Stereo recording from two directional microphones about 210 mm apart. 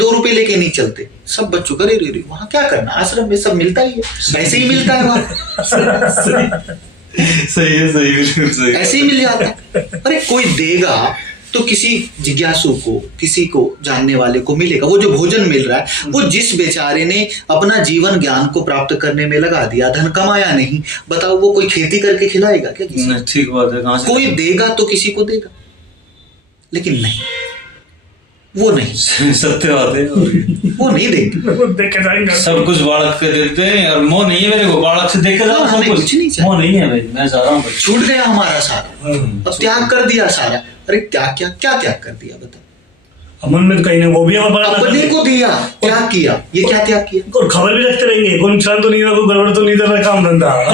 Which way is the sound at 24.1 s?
50° right (ahead or behind).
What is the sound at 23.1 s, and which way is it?
Speech, 30° right (ahead or behind).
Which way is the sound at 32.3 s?
25° right (ahead or behind).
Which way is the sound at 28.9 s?
25° right (ahead or behind).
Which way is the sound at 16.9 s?
55° right (ahead or behind).